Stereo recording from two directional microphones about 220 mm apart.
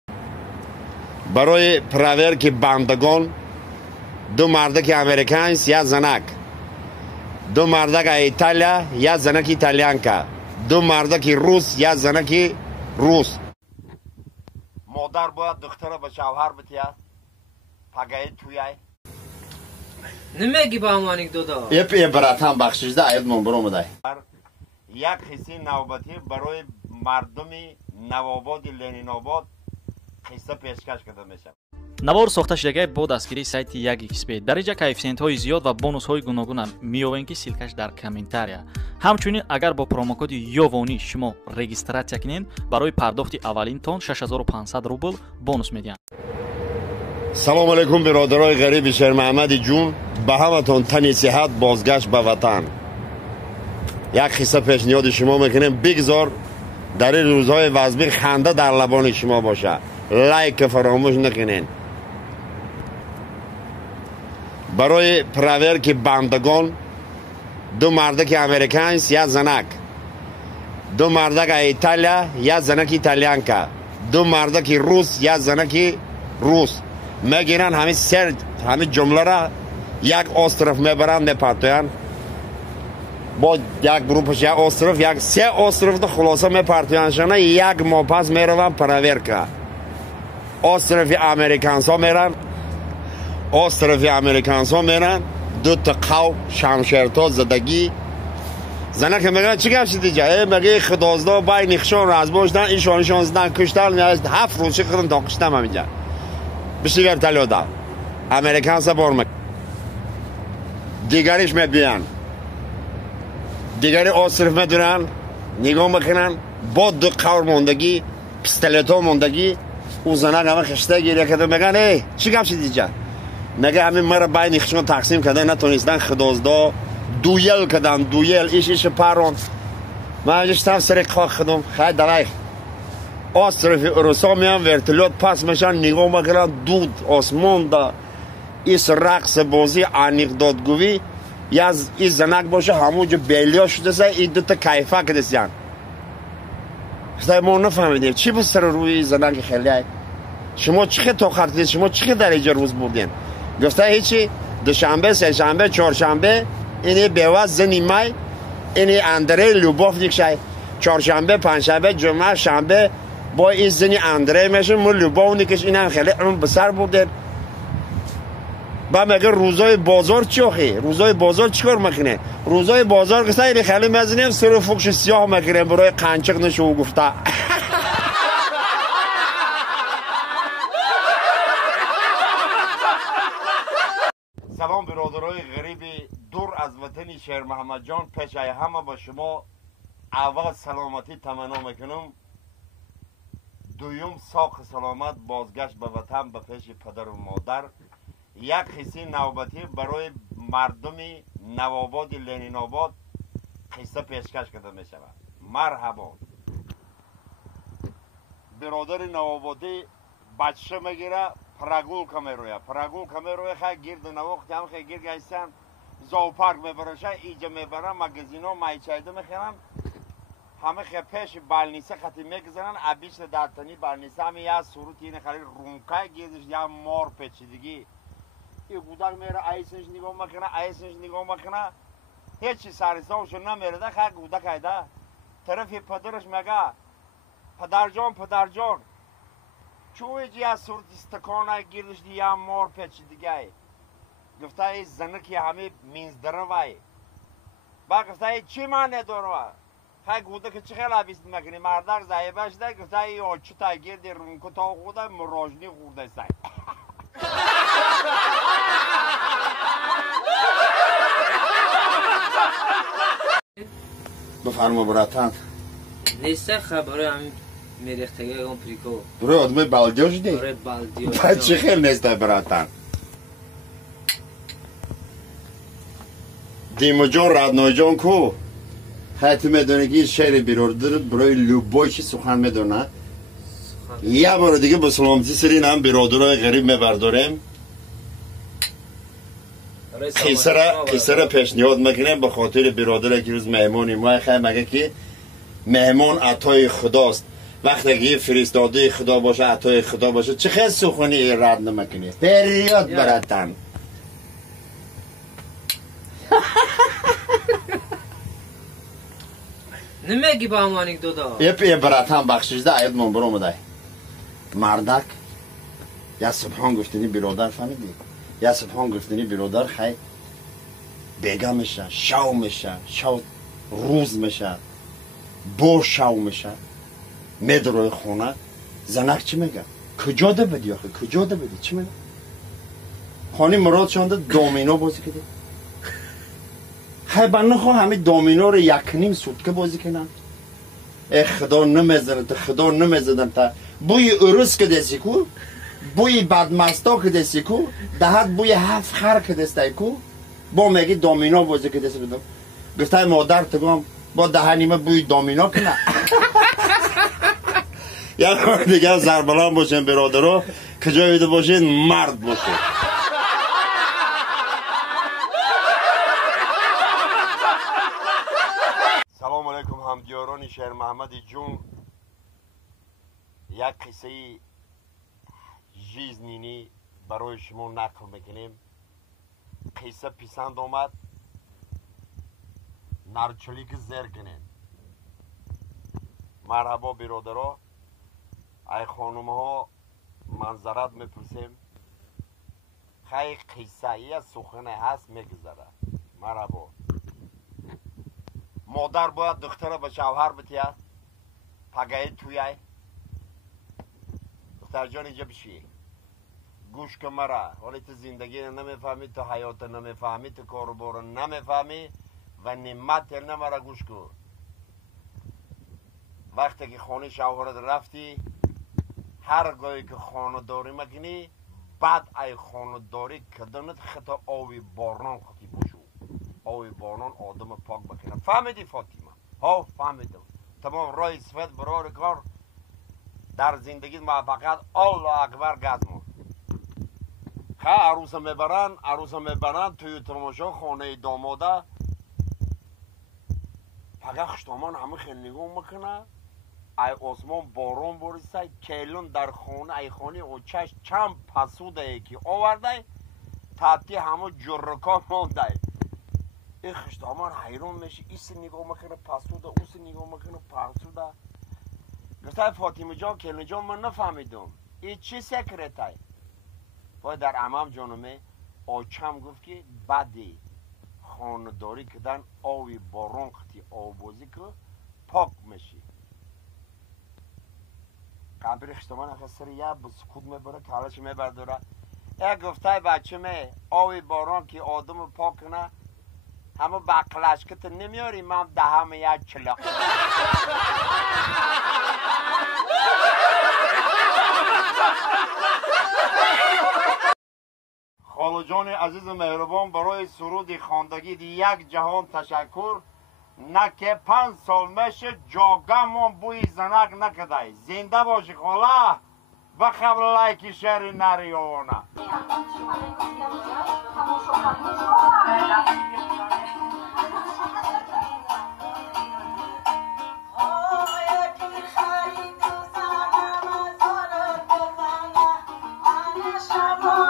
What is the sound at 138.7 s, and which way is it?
Speech, 10° left (ahead or behind).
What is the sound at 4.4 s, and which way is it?
A man's voice, 5° left (ahead or behind).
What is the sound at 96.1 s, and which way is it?
Speech, 5° left (ahead or behind).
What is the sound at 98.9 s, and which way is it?
Speech, 5° left (ahead or behind).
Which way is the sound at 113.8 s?
10° left (ahead or behind).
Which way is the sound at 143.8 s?
10° left (ahead or behind).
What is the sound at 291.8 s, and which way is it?
A man's voice, 10° right (ahead or behind).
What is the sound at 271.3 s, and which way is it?
Speech, 15° right (ahead or behind).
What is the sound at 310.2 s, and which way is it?
A man's voice, centre (ahead or behind).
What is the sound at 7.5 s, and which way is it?
A man's voice, 5° left (ahead or behind).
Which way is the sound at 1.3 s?
5° left (ahead or behind).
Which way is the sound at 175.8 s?
5° left (ahead or behind).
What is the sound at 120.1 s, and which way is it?
Speech, 10° left (ahead or behind).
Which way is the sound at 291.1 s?
25° right (ahead or behind).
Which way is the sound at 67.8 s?
5° left (ahead or behind).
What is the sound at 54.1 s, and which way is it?
A man's voice, 5° left (ahead or behind).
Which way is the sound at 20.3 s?
Centre (ahead or behind).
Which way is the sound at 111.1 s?
5° left (ahead or behind).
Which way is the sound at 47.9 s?
5° left (ahead or behind).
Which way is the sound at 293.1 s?
25° right (ahead or behind).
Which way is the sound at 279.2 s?
35° right (ahead or behind).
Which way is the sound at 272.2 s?
45° right (ahead or behind).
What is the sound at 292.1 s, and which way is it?
A man's voice, 25° right (ahead or behind).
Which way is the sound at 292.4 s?
5° right (ahead or behind).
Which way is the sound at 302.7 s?
35° right (ahead or behind).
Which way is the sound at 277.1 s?
35° right (ahead or behind).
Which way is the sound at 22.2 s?
25° right (ahead or behind).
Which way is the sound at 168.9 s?
5° left (ahead or behind).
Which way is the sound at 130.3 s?
10° left (ahead or behind).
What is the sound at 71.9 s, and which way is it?
Speech, 5° left (ahead or behind).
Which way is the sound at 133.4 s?
5° left (ahead or behind).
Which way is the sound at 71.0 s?
5° left (ahead or behind).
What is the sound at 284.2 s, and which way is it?
A man's voice, 35° right (ahead or behind).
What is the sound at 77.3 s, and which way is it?
Speech, 5° left (ahead or behind).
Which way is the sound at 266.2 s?
15° left (ahead or behind).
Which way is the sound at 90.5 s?
5° left (ahead or behind).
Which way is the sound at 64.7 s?
5° left (ahead or behind).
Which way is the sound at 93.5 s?
5° left (ahead or behind).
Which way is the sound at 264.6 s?
35° right (ahead or behind).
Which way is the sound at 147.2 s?
5° left (ahead or behind).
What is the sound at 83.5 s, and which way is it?
Speech, 5° left (ahead or behind).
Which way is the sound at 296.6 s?
35° right (ahead or behind).